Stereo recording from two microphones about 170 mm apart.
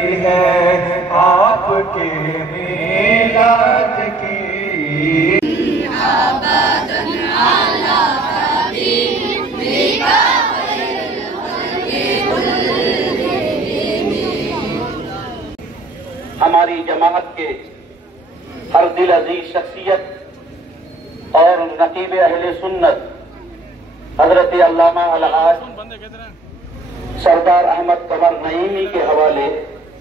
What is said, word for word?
है आपके मिलाद की। हमारी जमात के हर दिल अजीज शख्सियत और नकीब अहले सुन्नत हजरत अल्लामा अलहाज सरदार अहमद कमर नईमी के हवाले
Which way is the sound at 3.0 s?
50° left (ahead or behind).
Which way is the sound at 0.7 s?
25° left (ahead or behind).